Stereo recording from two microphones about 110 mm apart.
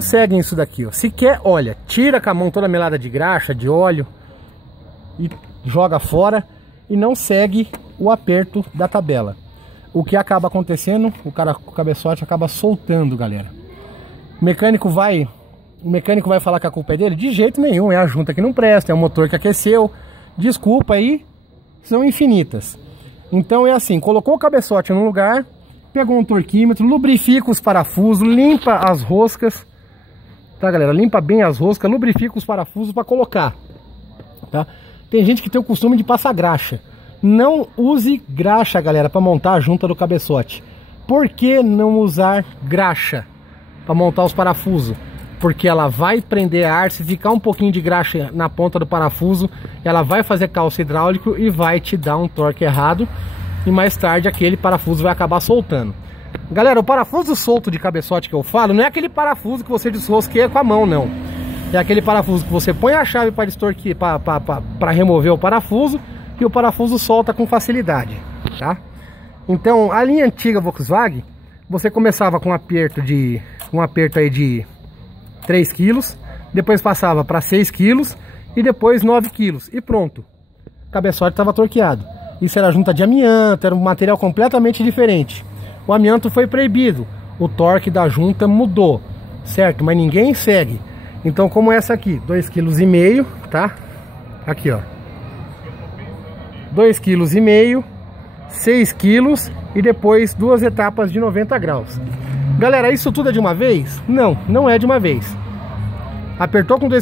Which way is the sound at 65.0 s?
60° left (ahead or behind).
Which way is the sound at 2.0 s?
25° right (ahead or behind).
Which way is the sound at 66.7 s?
35° left (ahead or behind).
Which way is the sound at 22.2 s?
90° right.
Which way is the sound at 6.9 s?
55° right (ahead or behind).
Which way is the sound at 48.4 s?
40° left (ahead or behind).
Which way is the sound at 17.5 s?
35° right (ahead or behind).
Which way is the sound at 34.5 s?
70° left (ahead or behind).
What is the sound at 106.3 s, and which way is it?
Speech, 30° left (ahead or behind).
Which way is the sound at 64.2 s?
40° left (ahead or behind).